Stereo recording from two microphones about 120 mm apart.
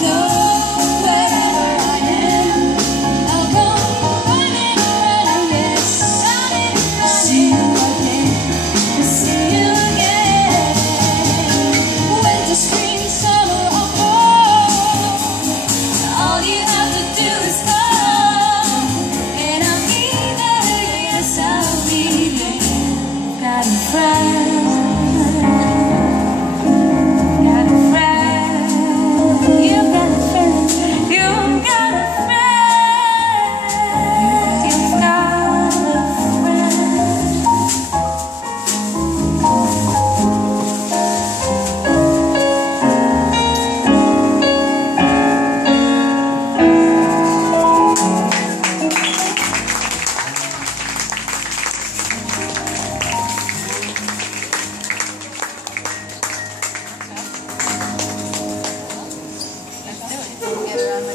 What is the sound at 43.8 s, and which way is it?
Music, 30° right (ahead or behind).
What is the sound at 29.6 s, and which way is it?
Music, 35° right (ahead or behind).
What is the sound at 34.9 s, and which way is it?
Music, 30° right (ahead or behind).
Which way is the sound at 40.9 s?
25° right (ahead or behind).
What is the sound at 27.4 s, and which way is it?
Music, 35° right (ahead or behind).